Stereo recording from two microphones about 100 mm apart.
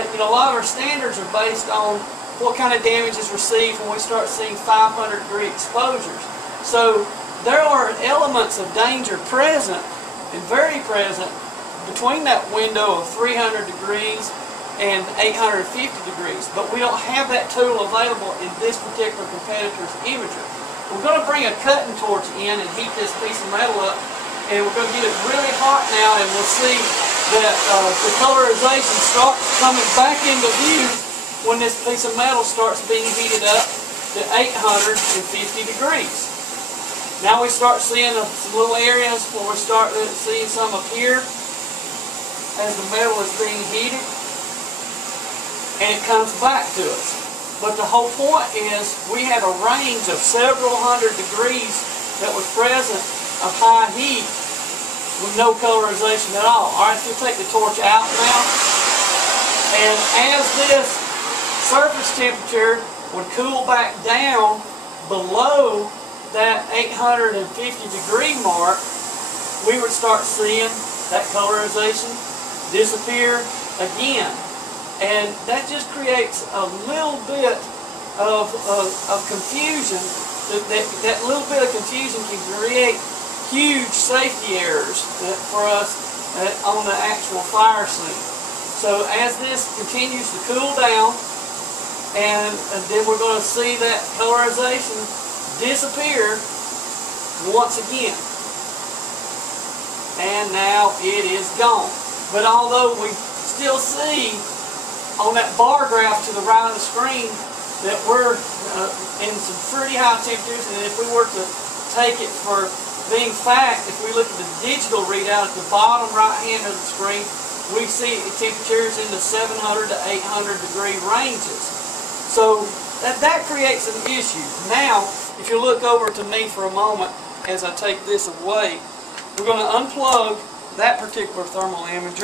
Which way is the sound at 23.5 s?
20° right (ahead or behind).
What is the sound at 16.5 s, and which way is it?
Speech, 20° right (ahead or behind).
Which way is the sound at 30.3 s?
5° right (ahead or behind).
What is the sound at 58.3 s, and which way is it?
Hair dryer, 5° right (ahead or behind).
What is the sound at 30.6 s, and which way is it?
Speech, 30° right (ahead or behind).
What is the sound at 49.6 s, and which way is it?
Speech, 25° right (ahead or behind).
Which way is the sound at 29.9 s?
20° right (ahead or behind).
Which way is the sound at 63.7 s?
20° right (ahead or behind).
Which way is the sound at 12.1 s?
20° right (ahead or behind).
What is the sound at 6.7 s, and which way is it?
Speech, 25° right (ahead or behind).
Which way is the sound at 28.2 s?
20° right (ahead or behind).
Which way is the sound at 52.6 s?
35° right (ahead or behind).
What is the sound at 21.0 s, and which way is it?
Speech, 25° right (ahead or behind).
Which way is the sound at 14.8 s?
20° right (ahead or behind).